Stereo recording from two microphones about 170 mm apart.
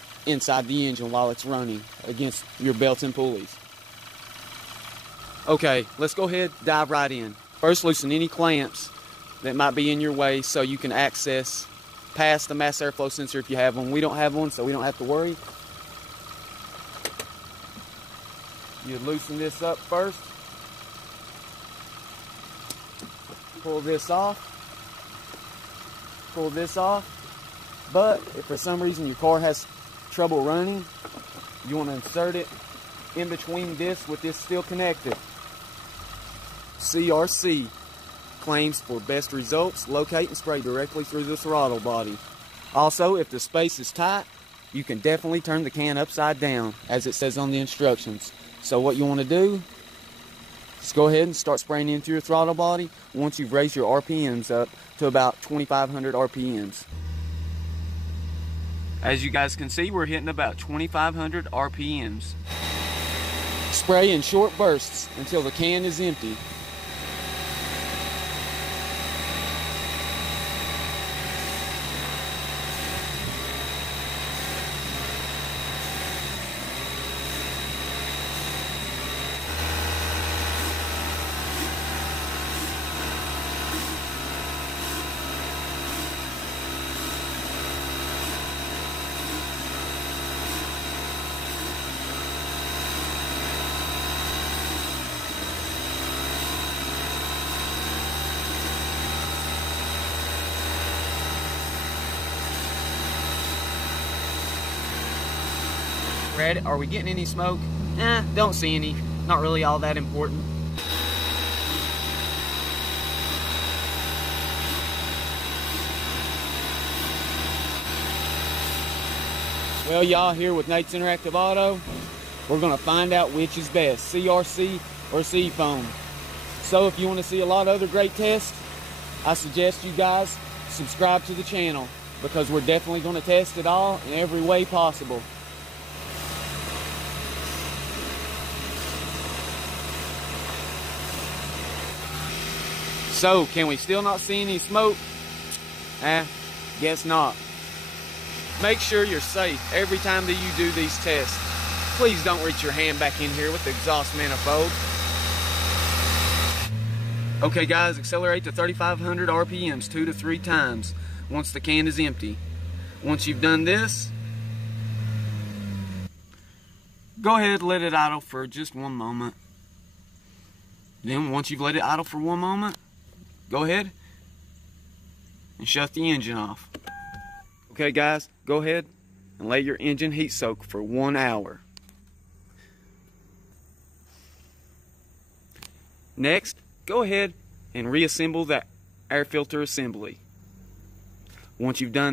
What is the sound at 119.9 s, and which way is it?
Speech, 35° right (ahead or behind).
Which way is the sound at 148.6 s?
Centre (ahead or behind).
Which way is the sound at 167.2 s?
Centre (ahead or behind).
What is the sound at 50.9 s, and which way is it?
Speech, 25° right (ahead or behind).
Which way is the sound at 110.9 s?
Centre (ahead or behind).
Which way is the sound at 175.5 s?
5° right (ahead or behind).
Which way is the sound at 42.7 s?
10° right (ahead or behind).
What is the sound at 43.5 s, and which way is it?
Speech, 30° right (ahead or behind).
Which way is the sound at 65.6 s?
30° right (ahead or behind).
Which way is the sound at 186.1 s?
Centre (ahead or behind).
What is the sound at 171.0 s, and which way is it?
Speech, centre (ahead or behind).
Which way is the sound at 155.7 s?
Centre (ahead or behind).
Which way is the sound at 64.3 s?
15° right (ahead or behind).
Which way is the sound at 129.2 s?
35° right (ahead or behind).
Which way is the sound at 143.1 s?
Centre (ahead or behind).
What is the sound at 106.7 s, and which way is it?
Speech, 5° left (ahead or behind).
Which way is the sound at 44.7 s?
15° right (ahead or behind).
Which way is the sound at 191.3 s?
5° right (ahead or behind).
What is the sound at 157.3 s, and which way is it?
Speech, centre (ahead or behind).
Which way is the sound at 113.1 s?
Centre (ahead or behind).